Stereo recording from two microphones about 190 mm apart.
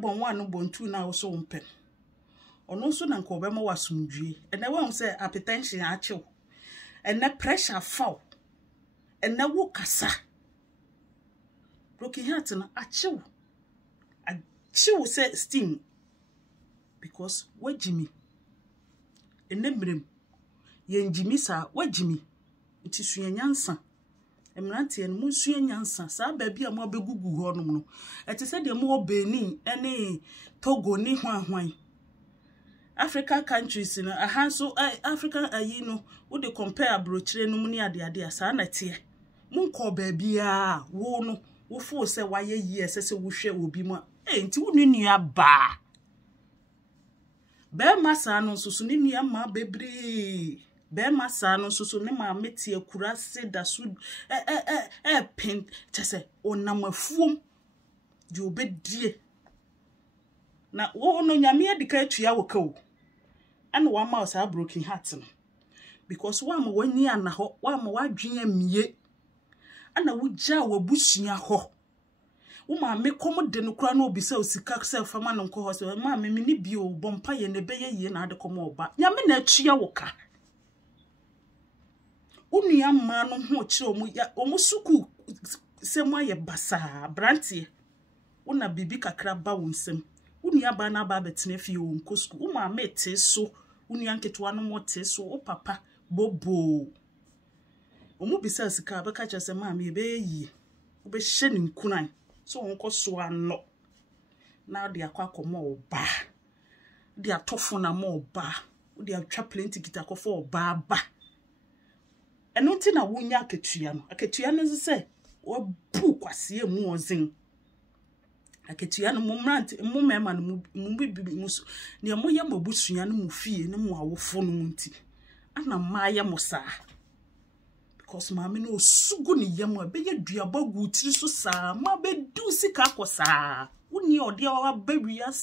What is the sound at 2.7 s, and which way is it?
Speech, 15° left (ahead or behind).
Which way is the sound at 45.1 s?
5° left (ahead or behind).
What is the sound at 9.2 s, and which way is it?
Speech, 15° left (ahead or behind).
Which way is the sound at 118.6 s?
15° left (ahead or behind).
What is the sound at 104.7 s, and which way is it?
Speech, 15° left (ahead or behind).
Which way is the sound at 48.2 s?
15° left (ahead or behind).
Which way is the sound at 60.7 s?
15° left (ahead or behind).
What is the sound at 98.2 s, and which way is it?
Speech, 15° left (ahead or behind).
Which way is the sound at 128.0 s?
15° left (ahead or behind).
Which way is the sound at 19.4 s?
15° left (ahead or behind).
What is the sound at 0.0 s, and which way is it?
Speech, 15° left (ahead or behind).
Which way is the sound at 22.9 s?
15° left (ahead or behind).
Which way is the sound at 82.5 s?
15° left (ahead or behind).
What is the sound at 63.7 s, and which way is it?
Speech, 10° left (ahead or behind).